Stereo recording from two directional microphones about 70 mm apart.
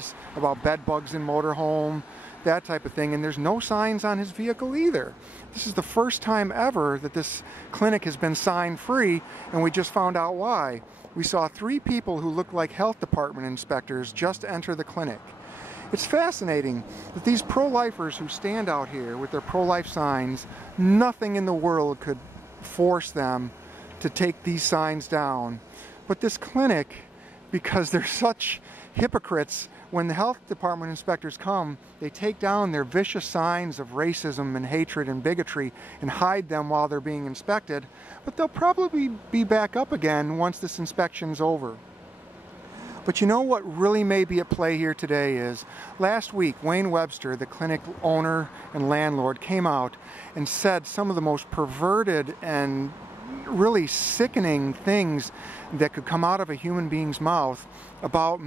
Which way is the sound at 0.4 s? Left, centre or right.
Right.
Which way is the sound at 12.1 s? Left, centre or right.
Centre.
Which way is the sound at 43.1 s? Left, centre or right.
Right.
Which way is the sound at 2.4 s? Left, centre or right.
Right.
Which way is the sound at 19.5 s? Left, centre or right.
Right.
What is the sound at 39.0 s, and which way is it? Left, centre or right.
Speech, centre.